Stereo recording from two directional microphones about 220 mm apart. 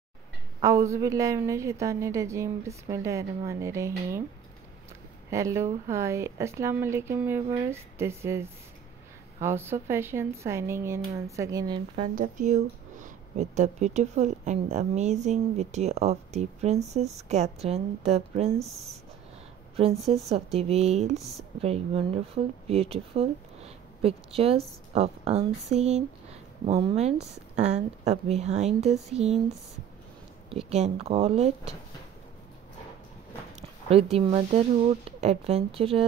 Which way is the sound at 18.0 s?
30° right (ahead or behind).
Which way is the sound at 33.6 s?
25° right (ahead or behind).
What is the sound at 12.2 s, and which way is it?
Speech, 35° right (ahead or behind).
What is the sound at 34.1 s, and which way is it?
Speech, 25° right (ahead or behind).